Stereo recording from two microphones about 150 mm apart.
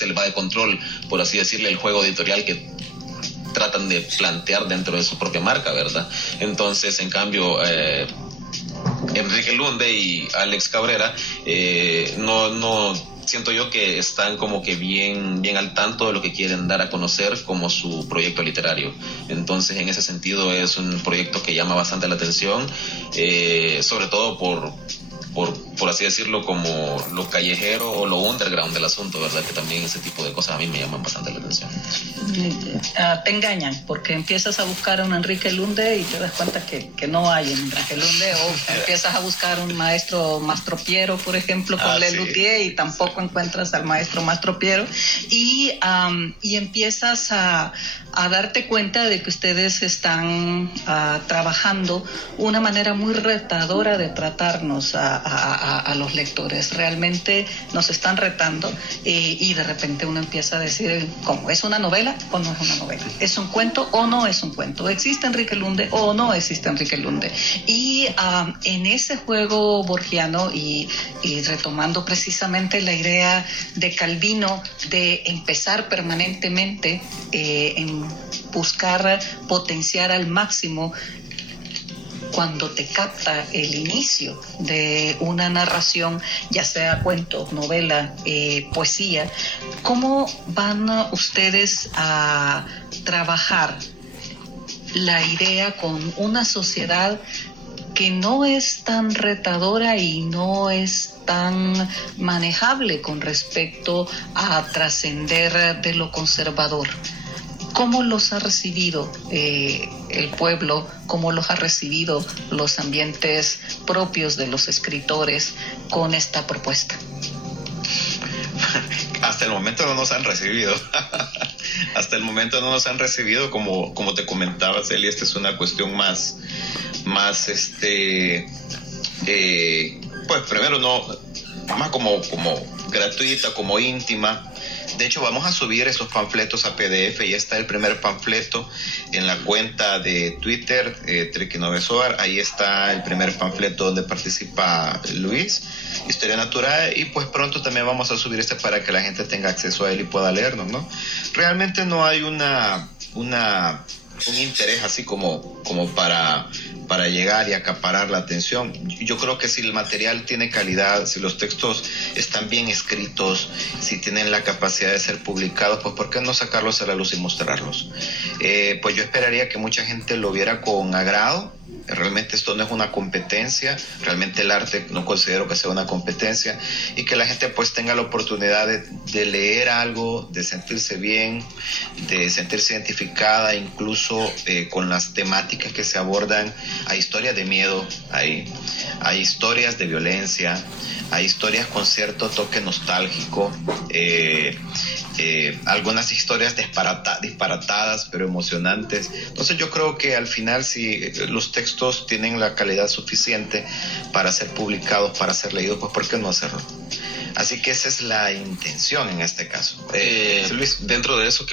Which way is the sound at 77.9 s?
Centre (ahead or behind).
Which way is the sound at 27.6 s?
20° left (ahead or behind).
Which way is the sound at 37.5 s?
25° left (ahead or behind).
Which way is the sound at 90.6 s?
25° left (ahead or behind).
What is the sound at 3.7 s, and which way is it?
Speech, 25° left (ahead or behind).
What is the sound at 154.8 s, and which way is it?
Speech, 25° left (ahead or behind).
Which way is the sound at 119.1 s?
25° left (ahead or behind).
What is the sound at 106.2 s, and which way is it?
Speech, 25° left (ahead or behind).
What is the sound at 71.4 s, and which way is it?
Speech, 25° left (ahead or behind).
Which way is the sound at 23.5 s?
25° left (ahead or behind).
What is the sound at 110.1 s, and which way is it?
Speech, 25° left (ahead or behind).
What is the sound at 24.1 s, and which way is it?
Speech, centre (ahead or behind).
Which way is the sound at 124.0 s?
25° left (ahead or behind).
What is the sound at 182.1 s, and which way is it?
Speech, 25° left (ahead or behind).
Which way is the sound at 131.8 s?
25° left (ahead or behind).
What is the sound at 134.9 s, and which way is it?
Speech, 25° left (ahead or behind).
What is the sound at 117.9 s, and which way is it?
Music, 25° left (ahead or behind).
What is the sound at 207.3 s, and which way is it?
Speech, 25° left (ahead or behind).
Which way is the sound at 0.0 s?
25° left (ahead or behind).